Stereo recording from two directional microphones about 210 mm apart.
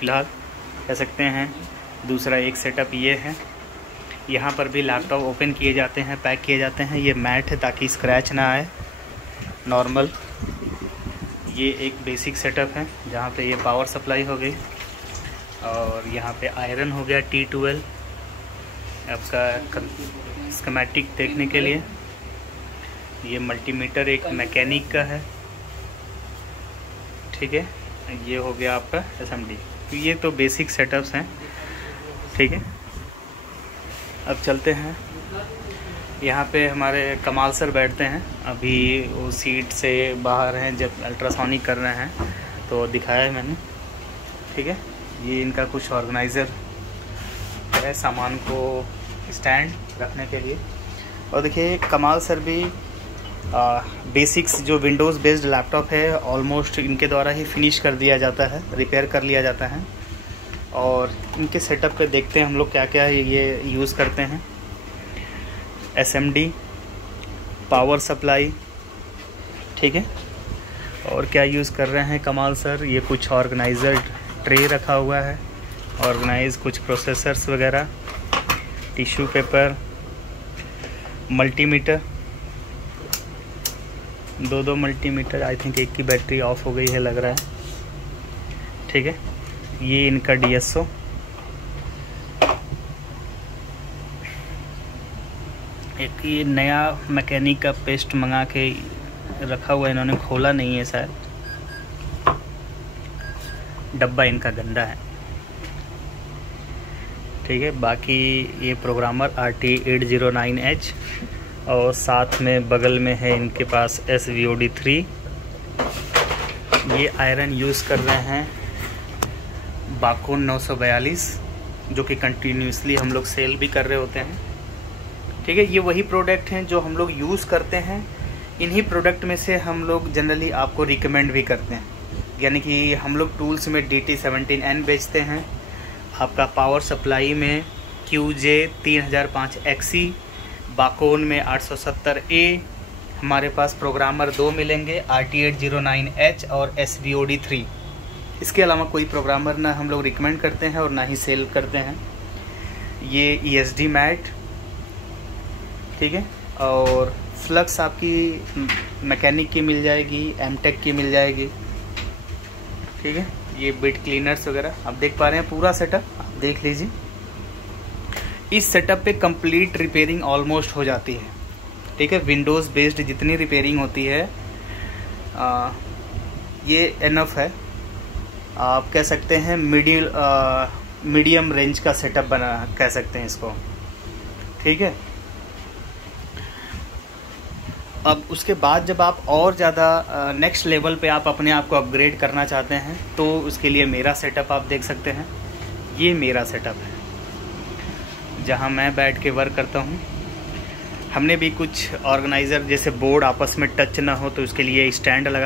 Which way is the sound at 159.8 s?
20° right (ahead or behind).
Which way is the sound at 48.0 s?
10° right (ahead or behind).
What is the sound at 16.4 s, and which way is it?
Speech, 5° right (ahead or behind).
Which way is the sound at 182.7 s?
15° right (ahead or behind).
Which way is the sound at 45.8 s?
10° right (ahead or behind).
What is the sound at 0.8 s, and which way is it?
Speech, 15° right (ahead or behind).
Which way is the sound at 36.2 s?
5° right (ahead or behind).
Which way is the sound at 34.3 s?
10° right (ahead or behind).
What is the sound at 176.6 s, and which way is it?
Speech, 10° right (ahead or behind).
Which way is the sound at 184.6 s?
15° right (ahead or behind).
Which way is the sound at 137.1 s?
5° right (ahead or behind).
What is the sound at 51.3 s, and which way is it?
Speech, 15° right (ahead or behind).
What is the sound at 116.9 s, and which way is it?
Speech, 10° right (ahead or behind).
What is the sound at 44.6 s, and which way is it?
Speech, 10° right (ahead or behind).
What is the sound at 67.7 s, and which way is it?
Speech, 10° right (ahead or behind).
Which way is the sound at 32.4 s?
10° right (ahead or behind).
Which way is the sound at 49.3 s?
10° right (ahead or behind).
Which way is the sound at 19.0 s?
10° right (ahead or behind).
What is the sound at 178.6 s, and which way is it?
Speech, 15° right (ahead or behind).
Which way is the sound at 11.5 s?
5° right (ahead or behind).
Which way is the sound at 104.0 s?
10° right (ahead or behind).